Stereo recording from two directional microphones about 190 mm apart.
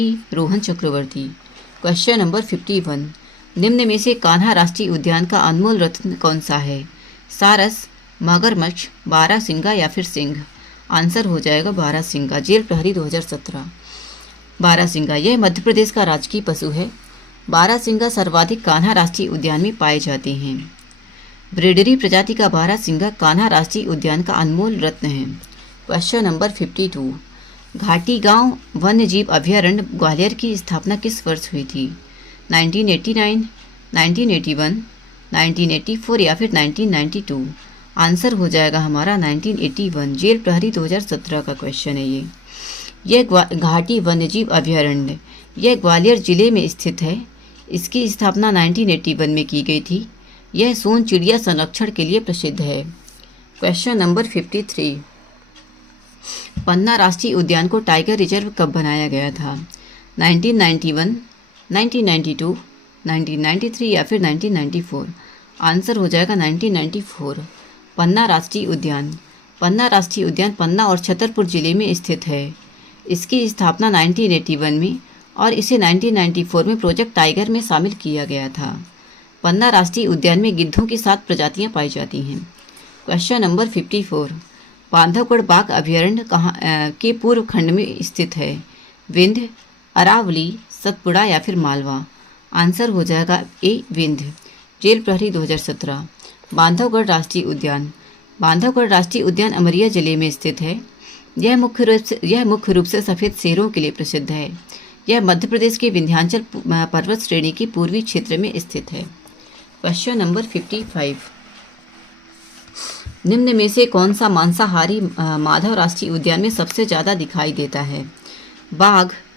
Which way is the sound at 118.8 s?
35° left (ahead or behind).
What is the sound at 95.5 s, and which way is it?
Speech, 35° left (ahead or behind).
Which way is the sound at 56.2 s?
25° left (ahead or behind).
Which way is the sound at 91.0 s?
40° left (ahead or behind).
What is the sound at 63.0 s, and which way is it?
Speech, 40° left (ahead or behind).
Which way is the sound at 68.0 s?
35° left (ahead or behind).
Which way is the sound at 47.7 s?
35° left (ahead or behind).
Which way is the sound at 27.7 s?
40° left (ahead or behind).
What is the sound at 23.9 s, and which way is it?
Speech, 40° left (ahead or behind).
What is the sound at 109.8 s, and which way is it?
Speech, 30° left (ahead or behind).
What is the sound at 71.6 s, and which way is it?
A woman's voice, 35° left (ahead or behind).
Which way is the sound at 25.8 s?
20° left (ahead or behind).